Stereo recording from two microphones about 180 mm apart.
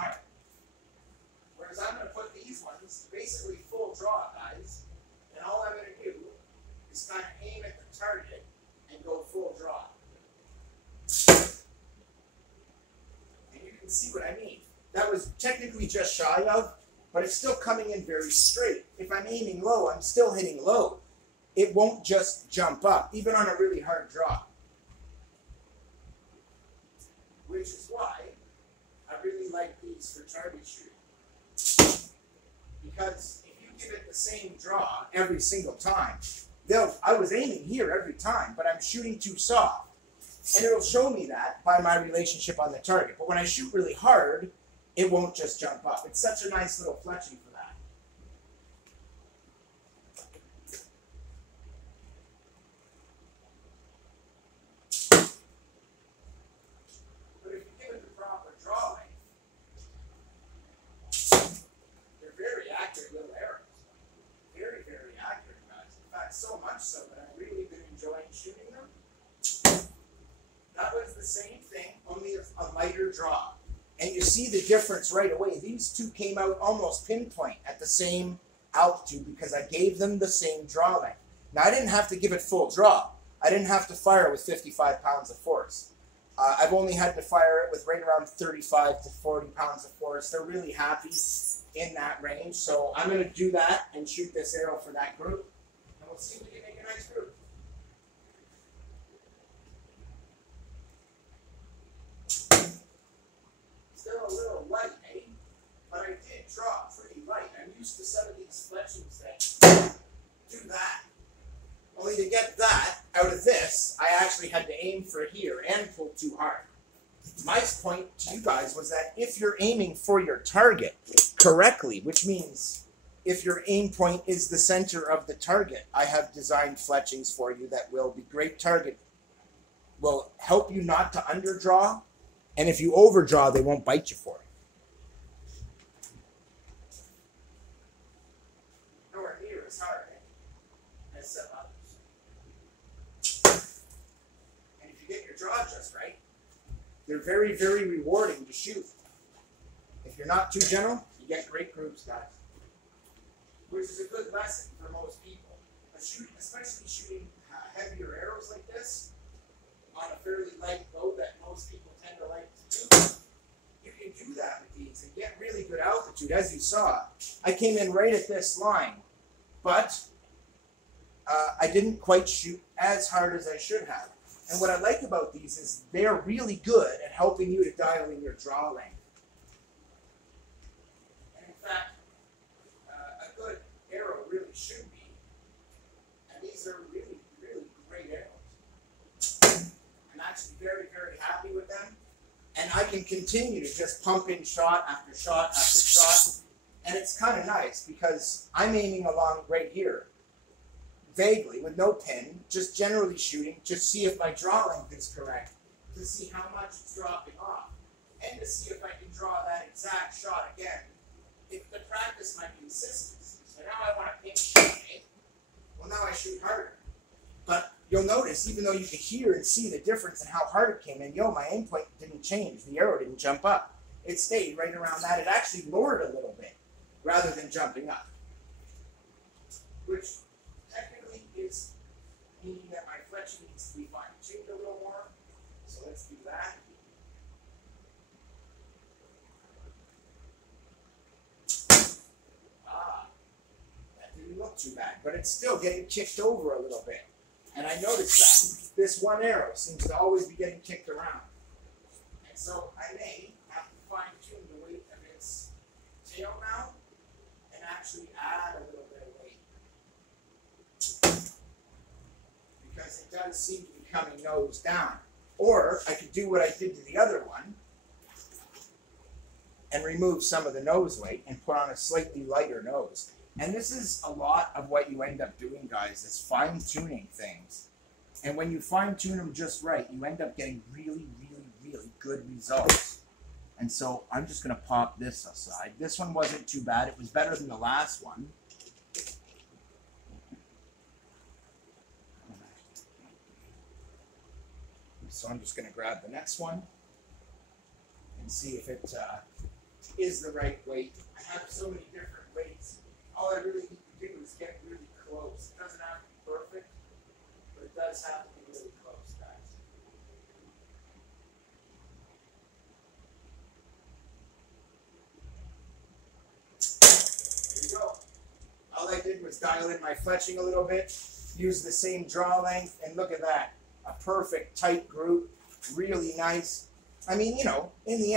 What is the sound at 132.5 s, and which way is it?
A man's voice, 15° left (ahead or behind).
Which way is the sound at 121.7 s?
10° left (ahead or behind).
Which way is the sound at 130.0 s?
20° right (ahead or behind).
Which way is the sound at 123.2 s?
15° right (ahead or behind).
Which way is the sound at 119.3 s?
15° right (ahead or behind).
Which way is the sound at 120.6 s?
5° left (ahead or behind).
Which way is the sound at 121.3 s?
25° left (ahead or behind).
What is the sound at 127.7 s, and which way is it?
Speech, 25° right (ahead or behind).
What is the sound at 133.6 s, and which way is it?
Speech, 10° left (ahead or behind).